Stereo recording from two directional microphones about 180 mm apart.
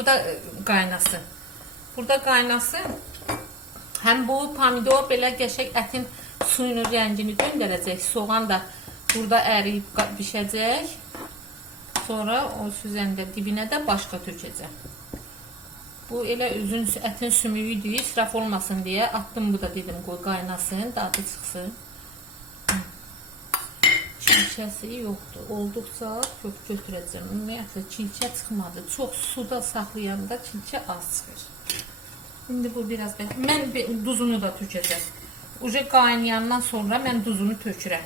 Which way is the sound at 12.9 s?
35° right (ahead or behind).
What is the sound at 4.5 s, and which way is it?
A woman's voice, 35° right (ahead or behind).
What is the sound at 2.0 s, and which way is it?
A woman's voice, 45° right (ahead or behind).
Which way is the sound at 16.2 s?
35° right (ahead or behind).